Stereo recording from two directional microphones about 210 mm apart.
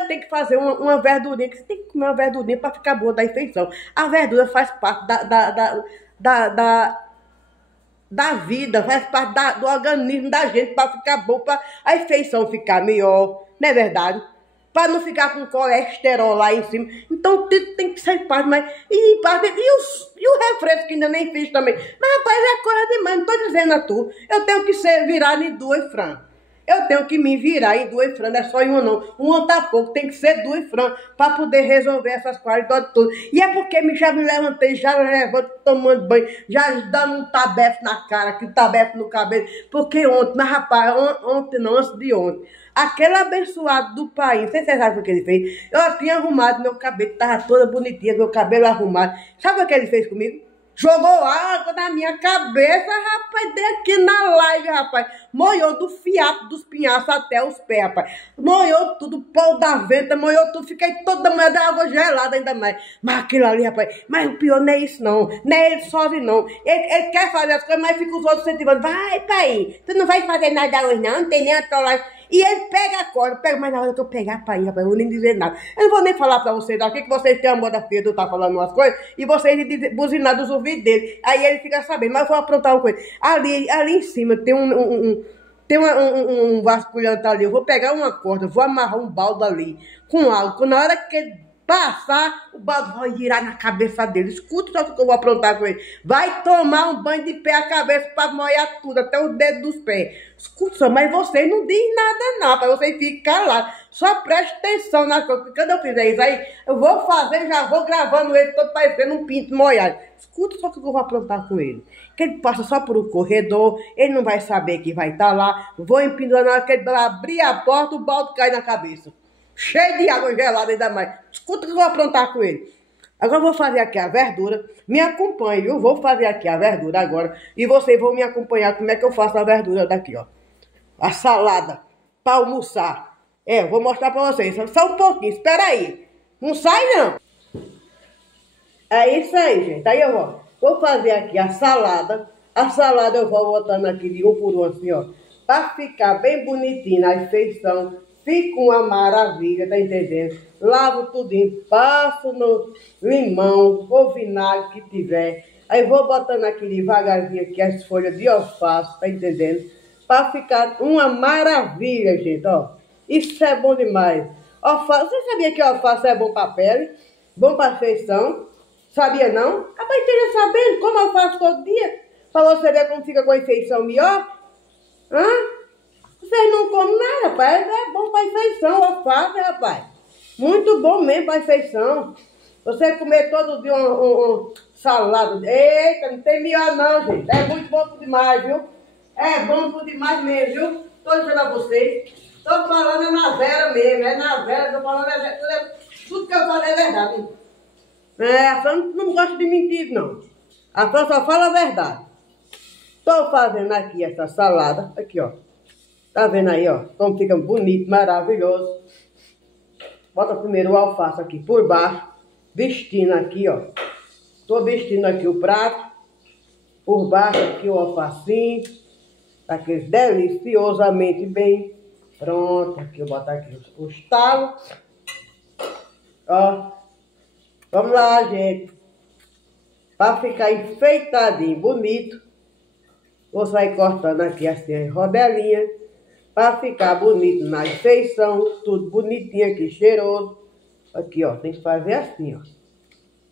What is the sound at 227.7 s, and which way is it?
Speech, 10° right (ahead or behind).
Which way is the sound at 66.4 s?
5° right (ahead or behind).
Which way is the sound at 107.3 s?
15° right (ahead or behind).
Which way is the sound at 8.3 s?
5° right (ahead or behind).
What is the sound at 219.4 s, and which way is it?
A man's voice, centre (ahead or behind).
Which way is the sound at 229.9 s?
5° right (ahead or behind).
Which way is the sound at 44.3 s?
5° right (ahead or behind).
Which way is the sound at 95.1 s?
10° right (ahead or behind).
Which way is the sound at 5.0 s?
20° right (ahead or behind).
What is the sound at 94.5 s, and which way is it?
Speech, 25° right (ahead or behind).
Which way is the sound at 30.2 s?
Centre (ahead or behind).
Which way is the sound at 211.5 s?
10° left (ahead or behind).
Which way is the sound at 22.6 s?
5° right (ahead or behind).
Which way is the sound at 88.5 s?
15° right (ahead or behind).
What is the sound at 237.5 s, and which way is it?
Speech, 5° right (ahead or behind).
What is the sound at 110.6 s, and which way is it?
Speech, 10° right (ahead or behind).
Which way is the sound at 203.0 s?
Centre (ahead or behind).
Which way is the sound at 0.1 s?
5° right (ahead or behind).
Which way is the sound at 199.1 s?
5° left (ahead or behind).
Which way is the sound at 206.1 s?
Centre (ahead or behind).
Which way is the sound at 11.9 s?
15° right (ahead or behind).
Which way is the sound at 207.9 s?
Centre (ahead or behind).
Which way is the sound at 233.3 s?
5° right (ahead or behind).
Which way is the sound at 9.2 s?
15° right (ahead or behind).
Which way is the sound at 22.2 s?
15° right (ahead or behind).